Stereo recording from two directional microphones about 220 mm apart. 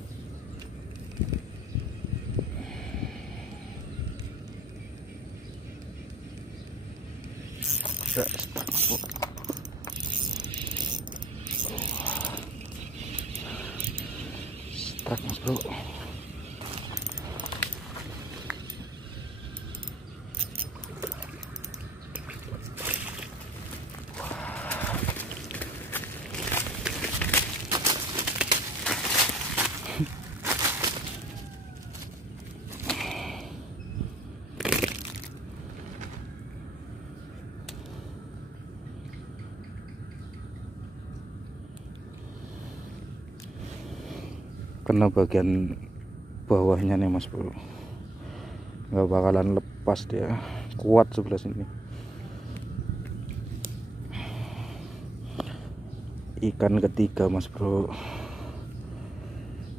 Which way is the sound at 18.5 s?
5° right (ahead or behind).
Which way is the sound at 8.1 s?
5° right (ahead or behind).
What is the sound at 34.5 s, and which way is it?
Crushing, centre (ahead or behind).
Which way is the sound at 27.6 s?
15° right (ahead or behind).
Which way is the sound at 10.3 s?
20° right (ahead or behind).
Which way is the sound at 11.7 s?
5° left (ahead or behind).